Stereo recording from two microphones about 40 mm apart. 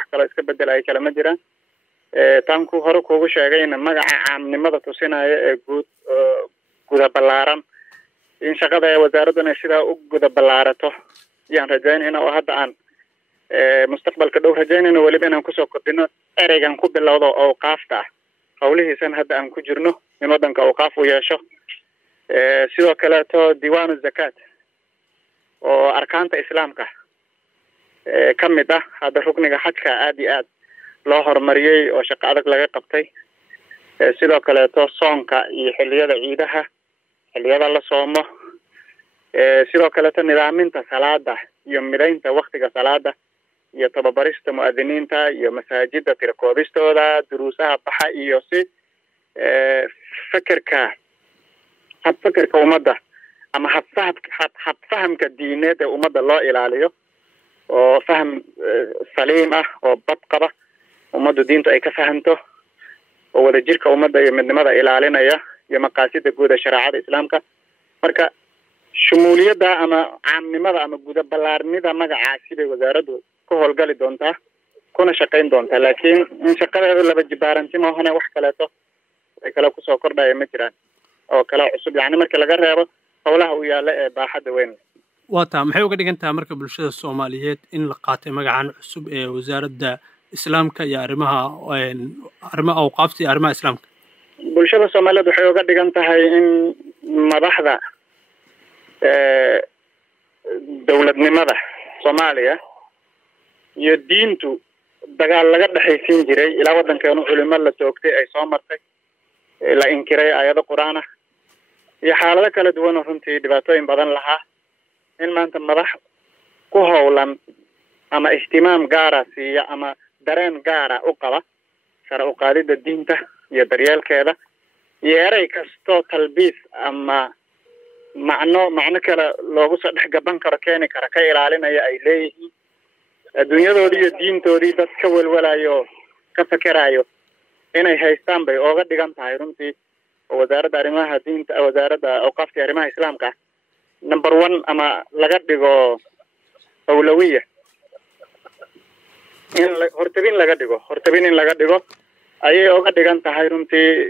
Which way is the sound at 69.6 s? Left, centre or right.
Right.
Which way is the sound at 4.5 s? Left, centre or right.
Right.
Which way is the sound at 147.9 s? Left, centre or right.
Right.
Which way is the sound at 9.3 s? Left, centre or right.
Centre.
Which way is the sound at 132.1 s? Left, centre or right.
Right.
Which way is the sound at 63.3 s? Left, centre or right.
Right.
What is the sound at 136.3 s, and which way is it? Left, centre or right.
A man's voice, right.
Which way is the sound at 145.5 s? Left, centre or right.
Right.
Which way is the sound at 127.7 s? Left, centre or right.
Right.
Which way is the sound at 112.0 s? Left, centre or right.
Right.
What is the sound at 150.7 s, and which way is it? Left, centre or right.
Speech, centre.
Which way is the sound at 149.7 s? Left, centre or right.
Centre.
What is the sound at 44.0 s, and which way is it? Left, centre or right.
A man's voice, right.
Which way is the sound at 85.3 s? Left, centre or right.
Right.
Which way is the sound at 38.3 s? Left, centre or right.
Centre.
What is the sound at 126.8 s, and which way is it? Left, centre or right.
Speech, right.